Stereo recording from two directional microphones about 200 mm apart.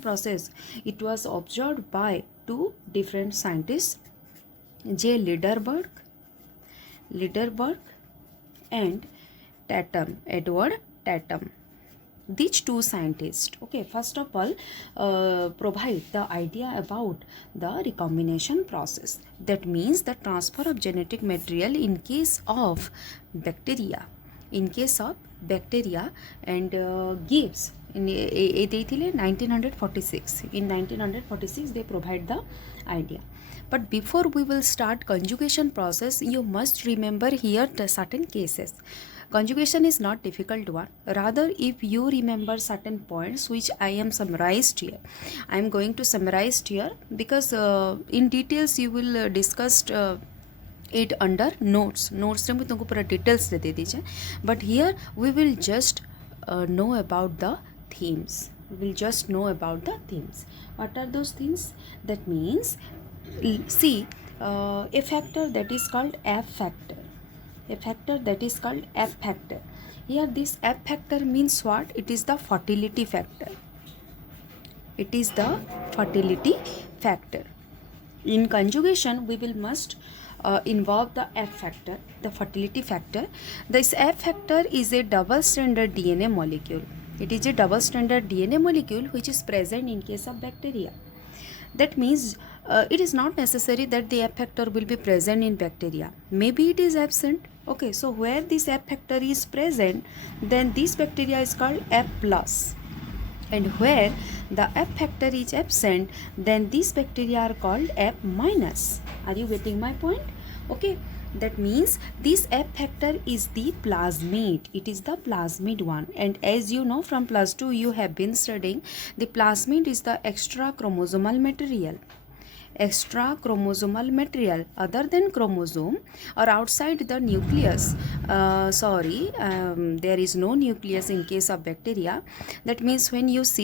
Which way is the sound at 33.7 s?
40° left (ahead or behind).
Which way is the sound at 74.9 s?
40° left (ahead or behind).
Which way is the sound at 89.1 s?
40° left (ahead or behind).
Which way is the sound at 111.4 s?
50° left (ahead or behind).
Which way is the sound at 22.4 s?
50° left (ahead or behind).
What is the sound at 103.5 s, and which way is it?
A woman's voice, 35° left (ahead or behind).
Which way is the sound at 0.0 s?
35° left (ahead or behind).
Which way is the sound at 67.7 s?
25° left (ahead or behind).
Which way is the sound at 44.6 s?
45° left (ahead or behind).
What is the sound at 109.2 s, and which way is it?
A woman's voice, 20° left (ahead or behind).